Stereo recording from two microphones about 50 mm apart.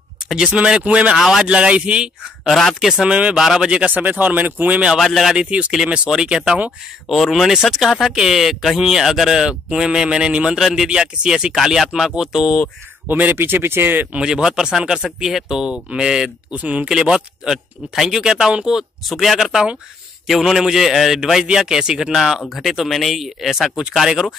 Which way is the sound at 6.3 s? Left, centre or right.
Centre.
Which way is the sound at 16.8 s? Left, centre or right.
Centre.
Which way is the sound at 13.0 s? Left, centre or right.
Right.